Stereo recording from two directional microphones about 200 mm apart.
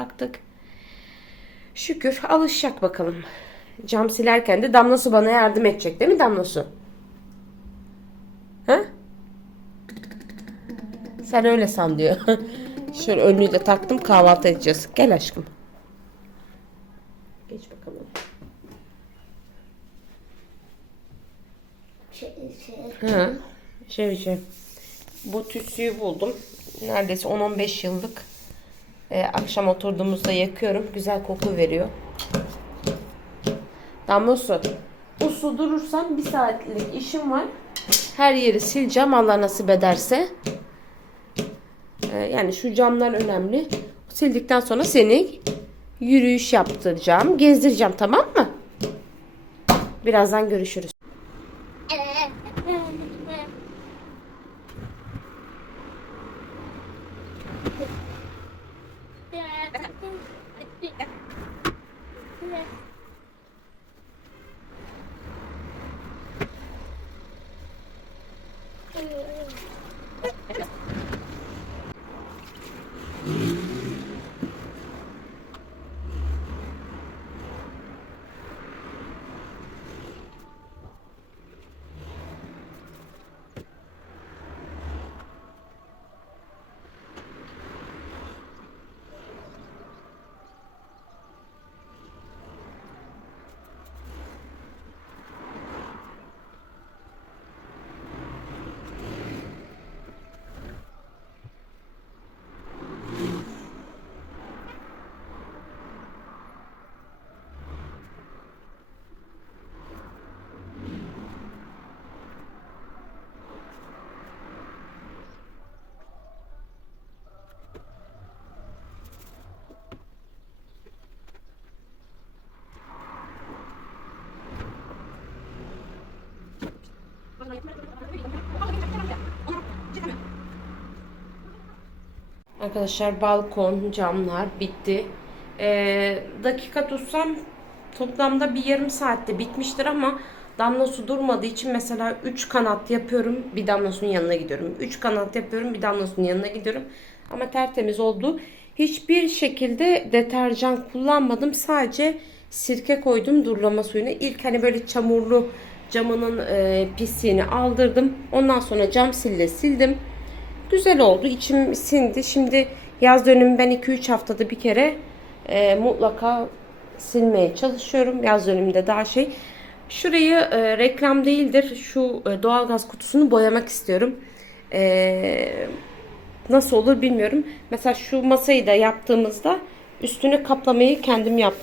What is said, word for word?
baktık. Şükür alışacak bakalım. Cam silerken de Damla Su bana yardım edecek değil mi Damla Su? Ha? Sen öyle san diyor. Şöyle önlüğü de taktım, kahvaltı edeceğiz. Gel aşkım. Geç bakalım. Şey şey. Ha, şey şey. Bu tütsüyü buldum. Neredeyse on on beş yıllık. Ee, akşam oturduğumuzda yakıyorum. Güzel koku veriyor. Damla Su. Bu su durursam bir saatlik işim var. Her yeri sileceğim Allah nasip ederse. Ee, yani şu camlar önemli. Sildikten sonra seni yürüyüş yaptıracağım. Gezdireceğim, tamam mı? Birazdan görüşürüz. Arkadaşlar balkon, camlar bitti. Ee, dakika tutsam toplamda bir yarım saatte bitmiştir ama Damla Su durmadığı için mesela üç kanat yapıyorum, bir Damla Su'nun yanına gidiyorum. üç kanat yapıyorum, bir Damla Su'nun yanına gidiyorum. Ama tertemiz oldu. Hiçbir şekilde deterjan kullanmadım. Sadece sirke koydum durulama suyunu. İlk hani böyle çamurlu camının e, pisliğini aldırdım. Ondan sonra cam sille sildim. Güzel oldu. İçim sindi. Şimdi yaz dönümü ben iki üç haftada bir kere e, mutlaka silmeye çalışıyorum. Yaz dönümünde daha şey. Şurayı e, reklam değildir. Şu e, doğalgaz kutusunu boyamak istiyorum. E, nasıl olur bilmiyorum. Mesela şu masayı da yaptığımızda üstüne kaplamayı kendim yaptım.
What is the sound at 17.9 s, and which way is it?
Music, 25° right (ahead or behind).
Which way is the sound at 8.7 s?
5° right (ahead or behind).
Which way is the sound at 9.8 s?
Centre (ahead or behind).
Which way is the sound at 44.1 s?
10° right (ahead or behind).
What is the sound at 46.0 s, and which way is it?
A woman's voice, centre (ahead or behind).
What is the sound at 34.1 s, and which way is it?
Speech, centre (ahead or behind).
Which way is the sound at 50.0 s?
10° left (ahead or behind).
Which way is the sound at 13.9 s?
35° right (ahead or behind).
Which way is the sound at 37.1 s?
5° right (ahead or behind).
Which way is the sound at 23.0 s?
30° right (ahead or behind).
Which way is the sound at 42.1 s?
10° right (ahead or behind).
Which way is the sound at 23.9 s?
5° left (ahead or behind).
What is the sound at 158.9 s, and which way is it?
A woman's voice, 20° left (ahead or behind).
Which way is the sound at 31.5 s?
10° right (ahead or behind).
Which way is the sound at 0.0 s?
Centre (ahead or behind).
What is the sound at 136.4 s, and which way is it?
A woman's voice, 5° left (ahead or behind).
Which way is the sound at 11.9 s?
20° right (ahead or behind).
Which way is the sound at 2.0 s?
15° left (ahead or behind).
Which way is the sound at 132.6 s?
Centre (ahead or behind).